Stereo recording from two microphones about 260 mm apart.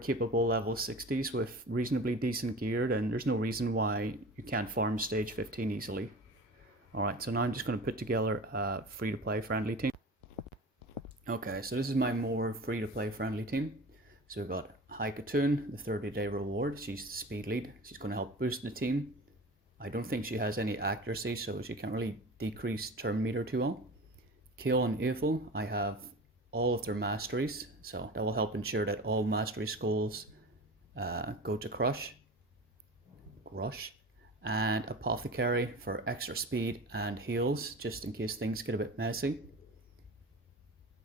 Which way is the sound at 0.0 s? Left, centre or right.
Right.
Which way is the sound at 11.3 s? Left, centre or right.
Right.